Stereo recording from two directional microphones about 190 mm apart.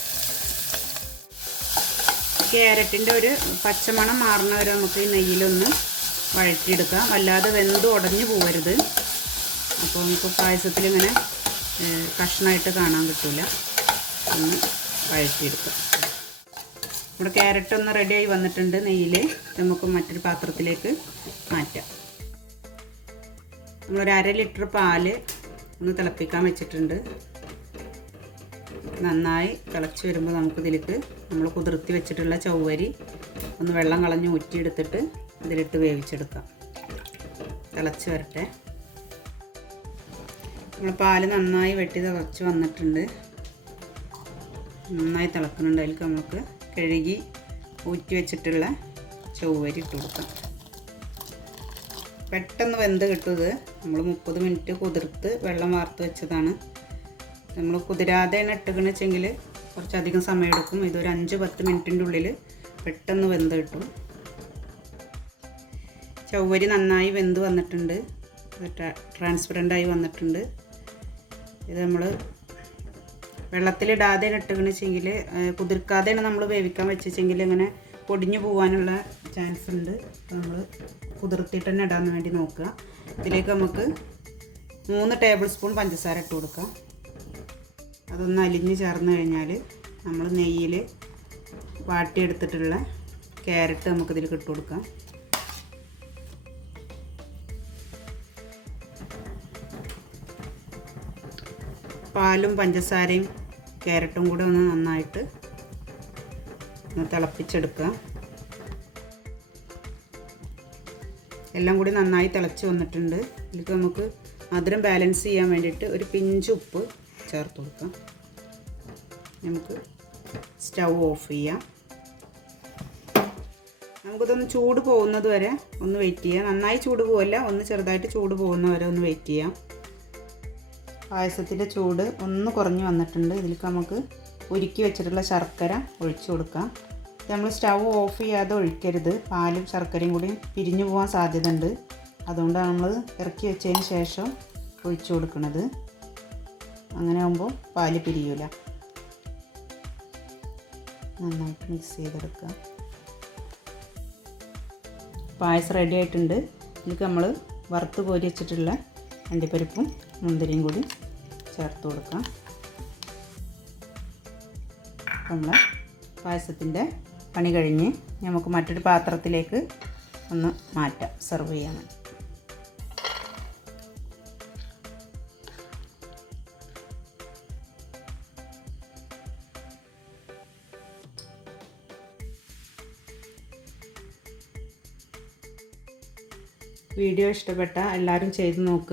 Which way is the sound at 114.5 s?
70° right (ahead or behind).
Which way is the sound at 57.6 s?
65° right (ahead or behind).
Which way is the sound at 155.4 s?
20° left (ahead or behind).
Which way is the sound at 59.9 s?
70° right (ahead or behind).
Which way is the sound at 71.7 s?
65° right (ahead or behind).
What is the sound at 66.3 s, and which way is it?
Speech, 70° right (ahead or behind).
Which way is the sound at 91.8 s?
85° right.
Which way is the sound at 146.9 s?
20° left (ahead or behind).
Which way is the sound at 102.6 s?
75° right (ahead or behind).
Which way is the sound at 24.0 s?
85° right.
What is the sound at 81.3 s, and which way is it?
Speech, 75° right (ahead or behind).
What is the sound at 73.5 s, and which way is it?
Speech, 70° right (ahead or behind).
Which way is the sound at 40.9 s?
60° right (ahead or behind).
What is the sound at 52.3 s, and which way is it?
Cutlery, 60° right (ahead or behind).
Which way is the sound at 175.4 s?
Centre (ahead or behind).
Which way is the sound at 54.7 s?
60° right (ahead or behind).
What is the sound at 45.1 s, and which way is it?
Speech, 70° right (ahead or behind).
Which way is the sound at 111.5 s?
75° right (ahead or behind).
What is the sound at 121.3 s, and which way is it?
Speech, 90° right.